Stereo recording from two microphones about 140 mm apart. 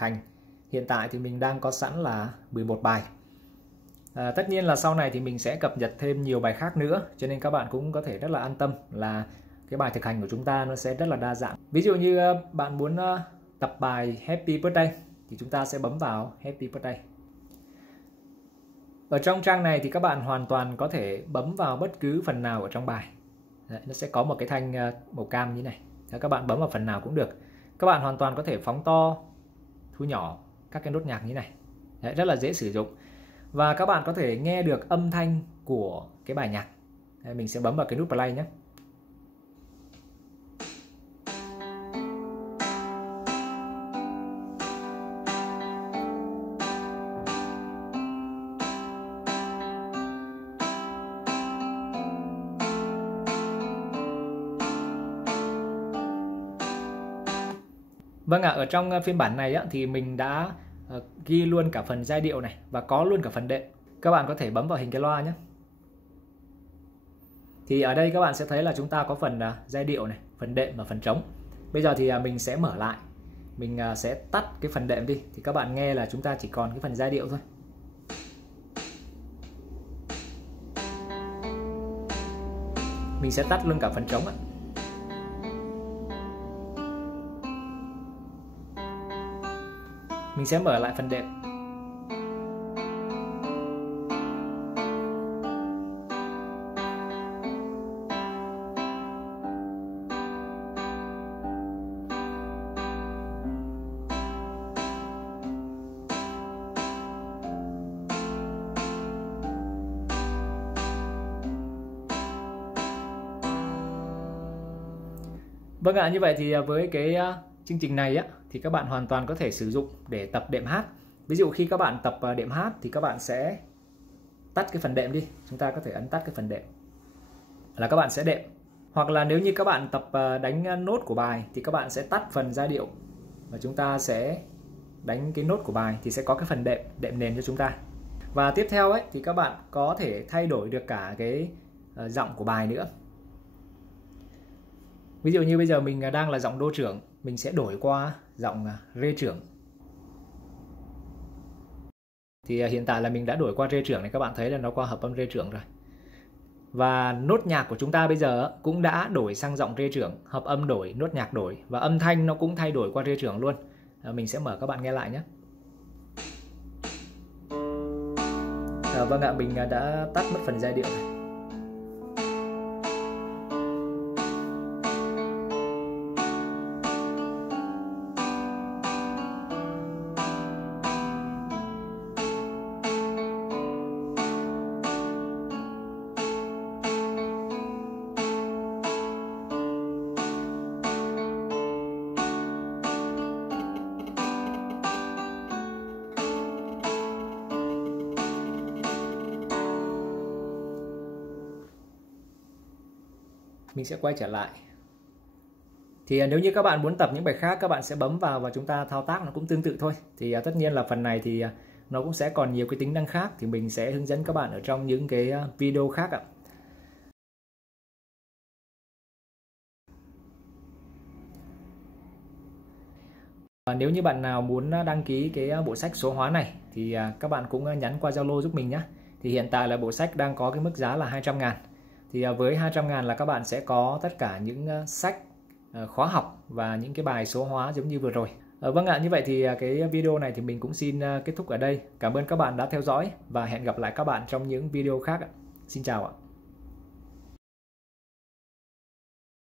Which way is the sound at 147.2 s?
20° left (ahead or behind).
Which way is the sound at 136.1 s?
15° right (ahead or behind).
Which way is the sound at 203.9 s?
30° right (ahead or behind).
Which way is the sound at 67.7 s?
15° right (ahead or behind).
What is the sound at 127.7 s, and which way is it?
Speech, 15° right (ahead or behind).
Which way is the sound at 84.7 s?
10° left (ahead or behind).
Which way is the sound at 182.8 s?
10° left (ahead or behind).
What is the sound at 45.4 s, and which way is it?
Music, 10° left (ahead or behind).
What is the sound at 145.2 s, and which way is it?
Speech, 15° left (ahead or behind).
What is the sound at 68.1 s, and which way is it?
Speech, 20° right (ahead or behind).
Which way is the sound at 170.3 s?
20° right (ahead or behind).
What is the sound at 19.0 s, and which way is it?
Speech, 20° right (ahead or behind).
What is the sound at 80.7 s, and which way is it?
Music, 10° left (ahead or behind).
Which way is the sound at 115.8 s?
15° right (ahead or behind).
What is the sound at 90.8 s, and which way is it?
Speech, 15° right (ahead or behind).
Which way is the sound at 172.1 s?
10° left (ahead or behind).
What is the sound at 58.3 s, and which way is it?
Speech, 10° right (ahead or behind).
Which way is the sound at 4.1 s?
20° right (ahead or behind).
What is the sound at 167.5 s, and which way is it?
Music, 10° left (ahead or behind).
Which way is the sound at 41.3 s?
10° left (ahead or behind).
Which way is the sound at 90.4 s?
15° right (ahead or behind).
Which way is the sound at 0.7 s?
25° right (ahead or behind).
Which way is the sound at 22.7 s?
15° right (ahead or behind).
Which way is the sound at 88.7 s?
10° left (ahead or behind).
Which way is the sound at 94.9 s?
15° left (ahead or behind).